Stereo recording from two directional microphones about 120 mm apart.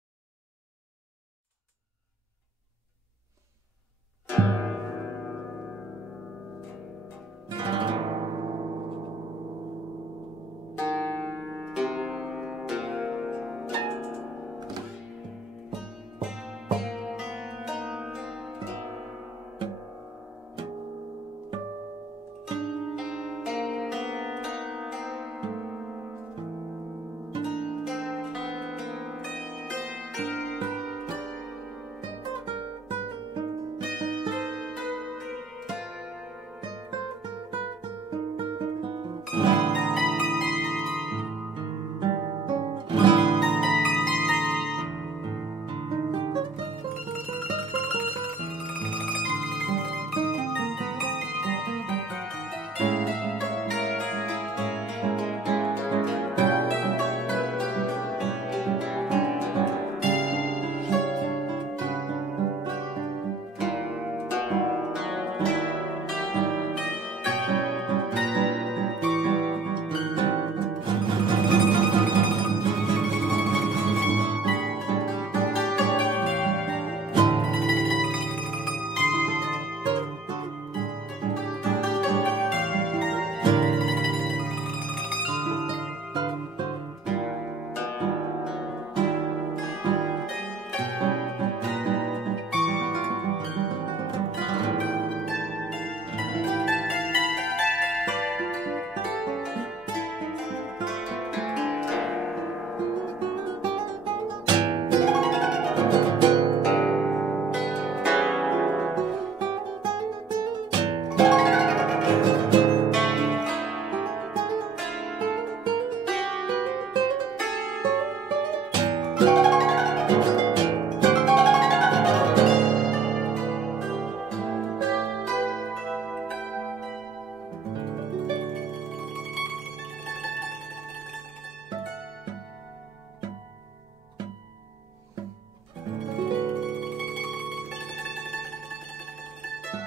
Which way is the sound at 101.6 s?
5° right (ahead or behind).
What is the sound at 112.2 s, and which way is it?
Music, 45° right (ahead or behind).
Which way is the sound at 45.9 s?
45° right (ahead or behind).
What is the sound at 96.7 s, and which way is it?
Music, centre (ahead or behind).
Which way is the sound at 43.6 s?
Centre (ahead or behind).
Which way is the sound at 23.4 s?
5° right (ahead or behind).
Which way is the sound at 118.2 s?
40° right (ahead or behind).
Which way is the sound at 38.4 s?
45° right (ahead or behind).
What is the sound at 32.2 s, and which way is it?
Music, 45° right (ahead or behind).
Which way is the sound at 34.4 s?
Centre (ahead or behind).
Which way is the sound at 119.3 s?
5° right (ahead or behind).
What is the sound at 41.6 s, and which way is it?
Music, 40° right (ahead or behind).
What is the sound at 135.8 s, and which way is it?
Music, 35° right (ahead or behind).